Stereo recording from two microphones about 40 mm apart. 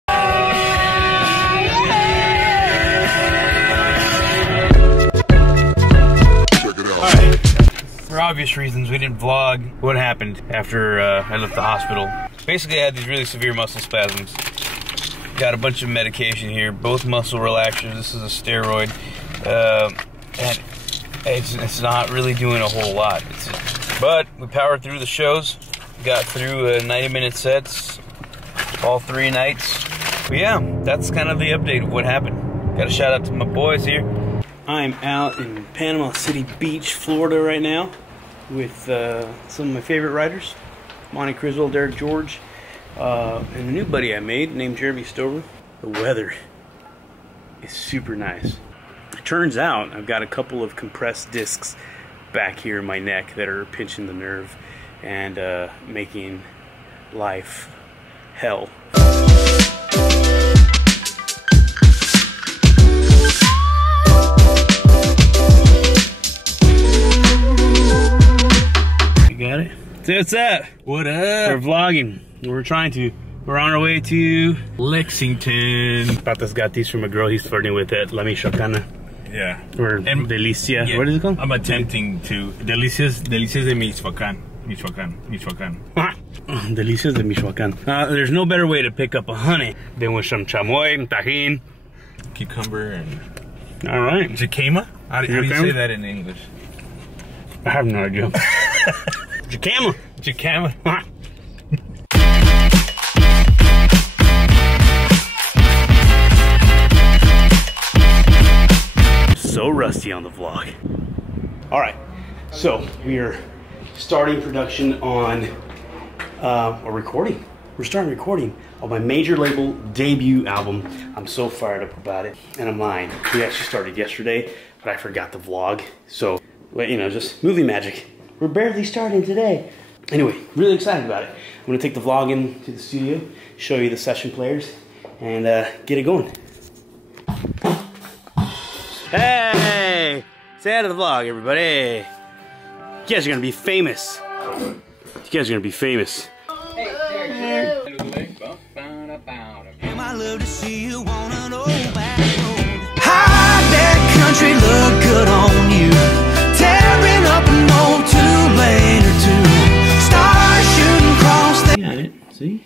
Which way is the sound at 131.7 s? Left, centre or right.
Centre.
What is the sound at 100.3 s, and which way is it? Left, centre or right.
Speech, centre.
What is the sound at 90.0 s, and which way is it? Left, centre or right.
Speech, right.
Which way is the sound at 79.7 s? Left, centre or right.
Right.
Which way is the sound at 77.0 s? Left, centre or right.
Centre.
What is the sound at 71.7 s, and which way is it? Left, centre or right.
Speech, centre.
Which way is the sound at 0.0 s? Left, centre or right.
Right.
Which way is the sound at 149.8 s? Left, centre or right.
Centre.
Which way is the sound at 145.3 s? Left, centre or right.
Centre.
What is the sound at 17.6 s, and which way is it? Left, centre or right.
Speech, right.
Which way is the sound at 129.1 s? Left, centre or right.
Left.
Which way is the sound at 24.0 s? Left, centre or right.
Centre.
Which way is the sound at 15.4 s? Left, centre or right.
Centre.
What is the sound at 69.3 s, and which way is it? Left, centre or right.
Music, centre.